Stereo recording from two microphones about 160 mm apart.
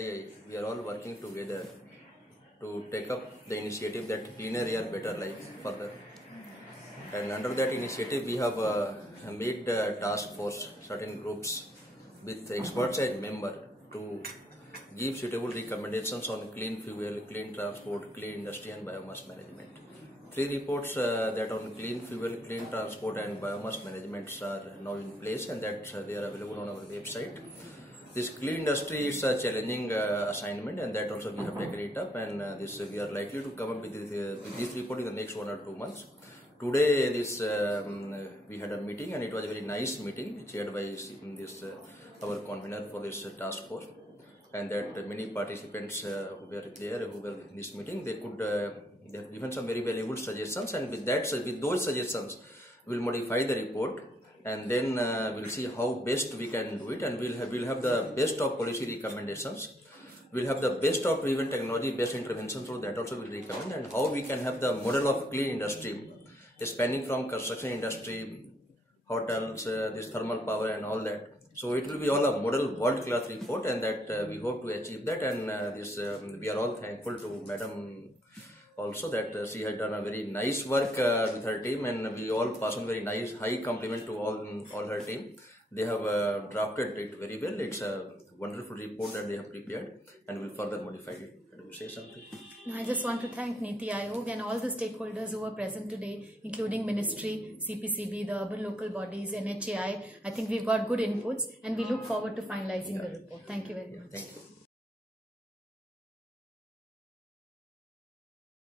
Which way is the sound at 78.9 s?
15° left (ahead or behind).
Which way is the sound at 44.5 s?
15° left (ahead or behind).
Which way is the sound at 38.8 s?
15° left (ahead or behind).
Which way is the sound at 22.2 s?
15° left (ahead or behind).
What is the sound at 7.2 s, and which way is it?
A man's voice, 15° left (ahead or behind).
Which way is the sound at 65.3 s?
15° left (ahead or behind).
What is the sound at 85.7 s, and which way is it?
Speech, 15° left (ahead or behind).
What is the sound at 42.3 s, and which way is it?
Speech, 15° left (ahead or behind).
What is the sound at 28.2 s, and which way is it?
Speech, 15° left (ahead or behind).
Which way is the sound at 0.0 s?
15° left (ahead or behind).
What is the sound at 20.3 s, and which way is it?
A man's voice, 15° left (ahead or behind).